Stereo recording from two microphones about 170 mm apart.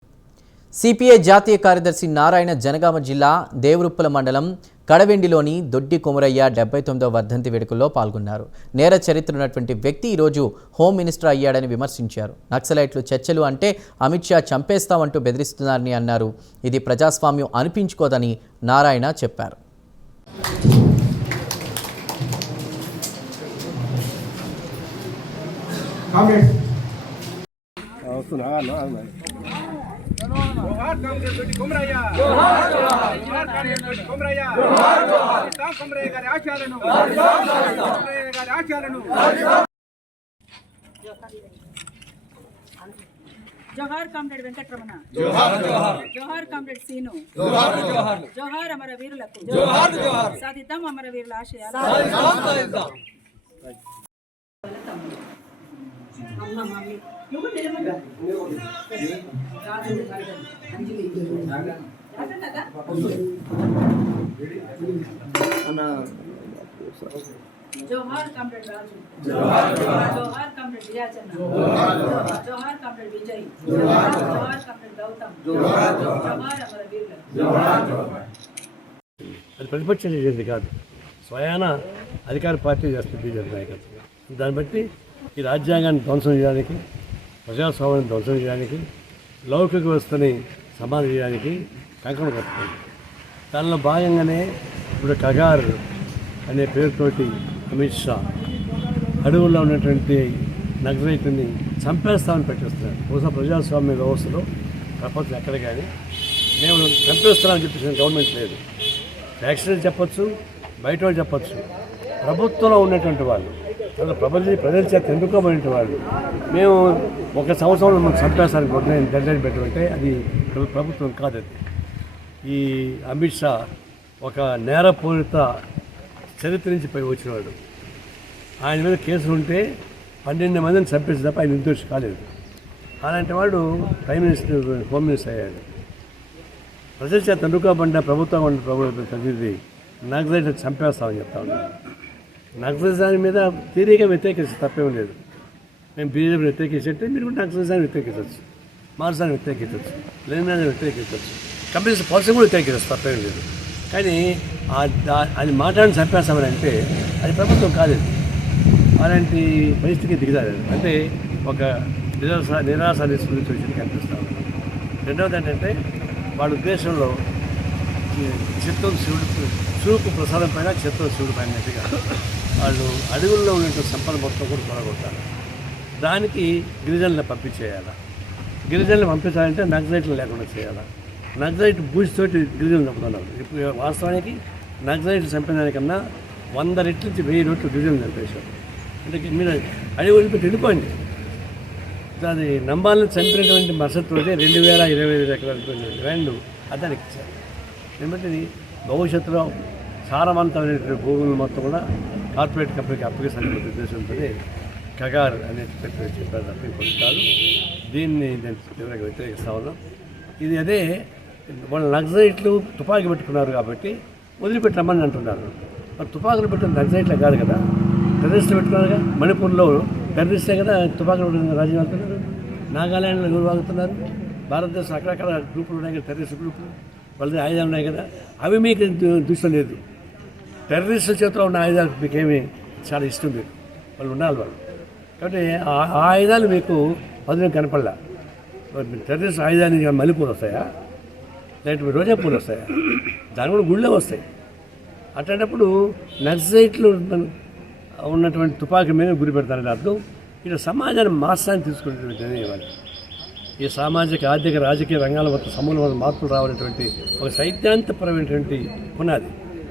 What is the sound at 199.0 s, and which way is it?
Speech, centre (ahead or behind).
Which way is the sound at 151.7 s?
Centre (ahead or behind).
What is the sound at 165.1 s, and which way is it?
Speech, centre (ahead or behind).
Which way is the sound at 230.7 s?
Centre (ahead or behind).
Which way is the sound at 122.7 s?
Centre (ahead or behind).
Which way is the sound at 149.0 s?
5° left (ahead or behind).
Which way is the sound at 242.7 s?
20° right (ahead or behind).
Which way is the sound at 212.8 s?
Centre (ahead or behind).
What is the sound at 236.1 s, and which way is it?
A man's voice, centre (ahead or behind).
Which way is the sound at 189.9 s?
Centre (ahead or behind).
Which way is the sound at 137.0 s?
5° left (ahead or behind).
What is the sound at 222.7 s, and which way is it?
A man's voice, centre (ahead or behind).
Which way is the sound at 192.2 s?
Centre (ahead or behind).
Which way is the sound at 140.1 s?
Centre (ahead or behind).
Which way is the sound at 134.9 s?
5° left (ahead or behind).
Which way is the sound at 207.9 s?
Centre (ahead or behind).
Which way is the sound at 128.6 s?
5° left (ahead or behind).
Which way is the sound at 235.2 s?
5° right (ahead or behind).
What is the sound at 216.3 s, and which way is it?
A man's voice, centre (ahead or behind).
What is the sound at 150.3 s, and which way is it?
Speech, centre (ahead or behind).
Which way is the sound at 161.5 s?
Centre (ahead or behind).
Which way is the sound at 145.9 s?
5° left (ahead or behind).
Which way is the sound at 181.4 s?
Centre (ahead or behind).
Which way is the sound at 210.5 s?
Centre (ahead or behind).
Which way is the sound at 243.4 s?
Centre (ahead or behind).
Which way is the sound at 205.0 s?
Centre (ahead or behind).